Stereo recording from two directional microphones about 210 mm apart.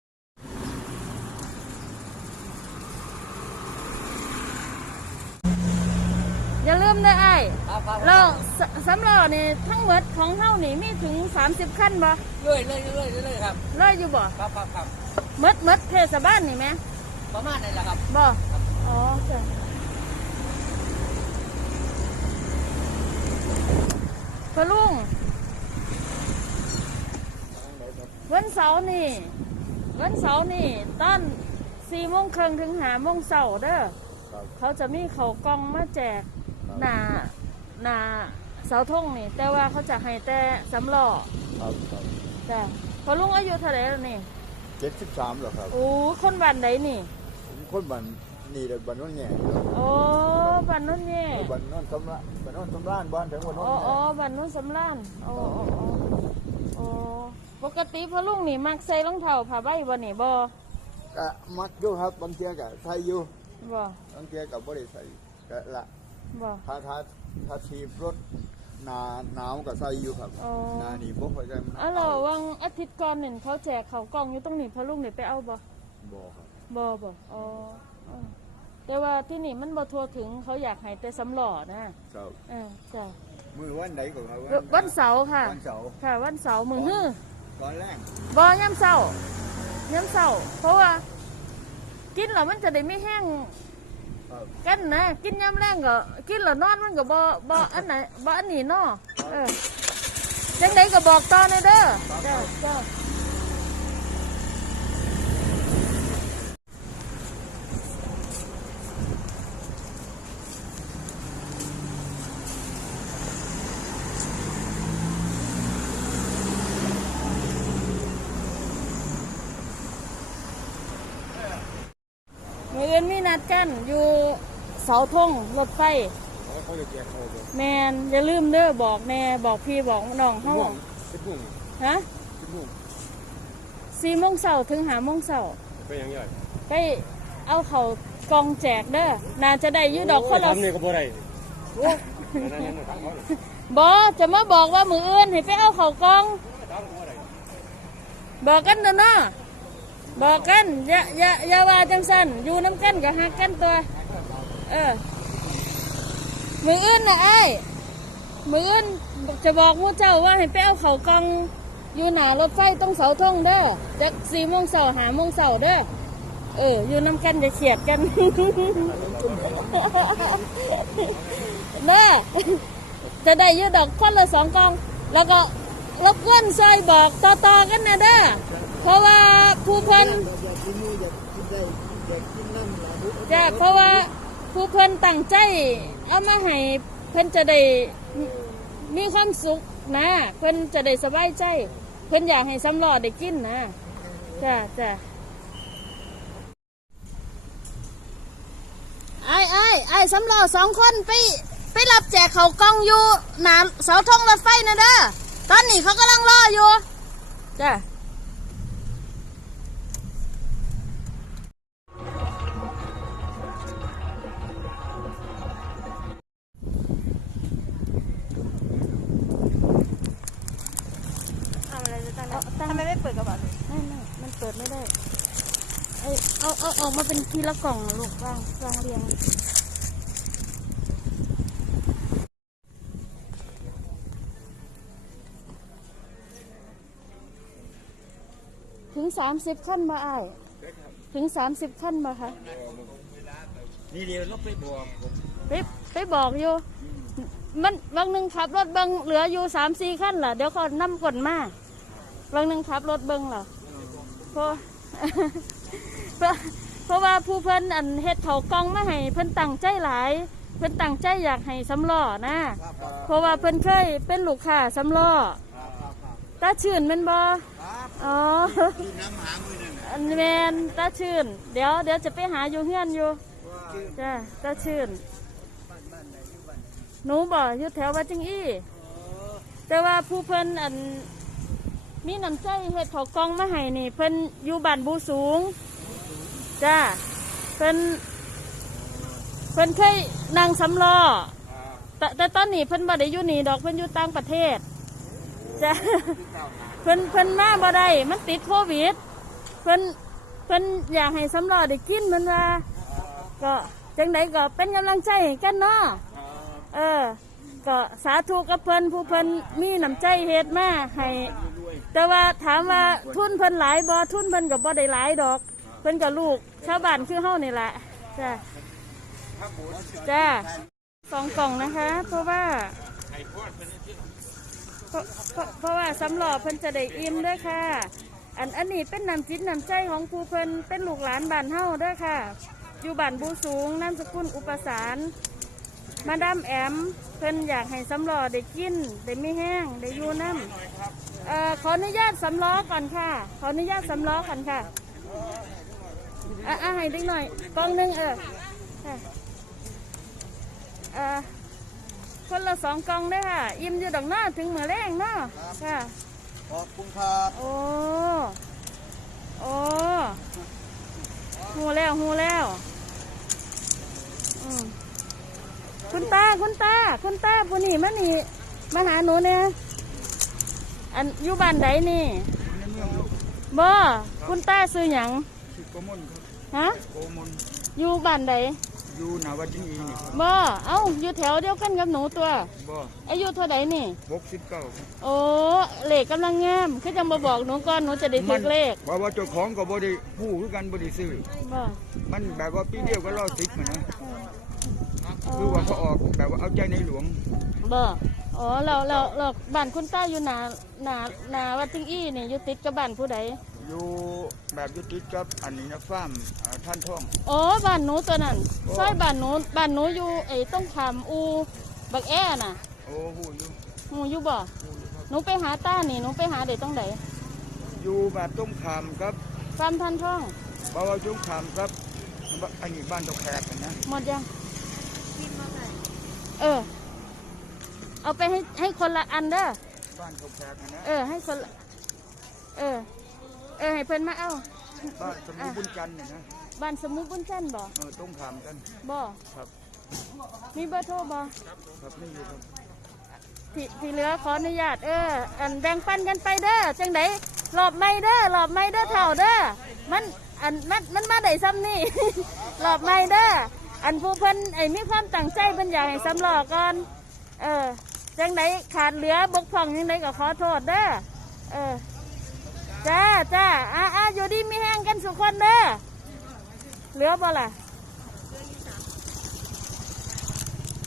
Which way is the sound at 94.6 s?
35° right (ahead or behind).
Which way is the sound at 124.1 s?
30° right (ahead or behind).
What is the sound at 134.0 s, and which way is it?
Speech, 35° right (ahead or behind).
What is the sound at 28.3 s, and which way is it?
Speech, 35° right (ahead or behind).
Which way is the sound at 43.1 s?
30° right (ahead or behind).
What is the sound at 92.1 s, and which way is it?
Speech, 35° right (ahead or behind).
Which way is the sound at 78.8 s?
25° right (ahead or behind).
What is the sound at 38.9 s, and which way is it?
Speech, 25° right (ahead or behind).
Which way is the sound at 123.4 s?
50° right (ahead or behind).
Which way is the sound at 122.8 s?
30° right (ahead or behind).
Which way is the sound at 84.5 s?
40° right (ahead or behind).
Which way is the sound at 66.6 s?
5° left (ahead or behind).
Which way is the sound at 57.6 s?
20° right (ahead or behind).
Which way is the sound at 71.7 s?
30° right (ahead or behind).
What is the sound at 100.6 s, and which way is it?
Speech, 40° right (ahead or behind).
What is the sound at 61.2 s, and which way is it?
Speech, 10° left (ahead or behind).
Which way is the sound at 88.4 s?
45° right (ahead or behind).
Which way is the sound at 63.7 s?
30° right (ahead or behind).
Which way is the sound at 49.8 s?
30° right (ahead or behind).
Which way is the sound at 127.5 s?
30° right (ahead or behind).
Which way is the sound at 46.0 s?
35° right (ahead or behind).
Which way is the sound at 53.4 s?
30° right (ahead or behind).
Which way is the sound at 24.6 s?
45° right (ahead or behind).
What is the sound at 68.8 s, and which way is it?
Speech, 5° left (ahead or behind).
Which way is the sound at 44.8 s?
Centre (ahead or behind).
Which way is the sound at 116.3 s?
Centre (ahead or behind).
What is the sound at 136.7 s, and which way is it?
Speech, 30° right (ahead or behind).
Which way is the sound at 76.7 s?
35° right (ahead or behind).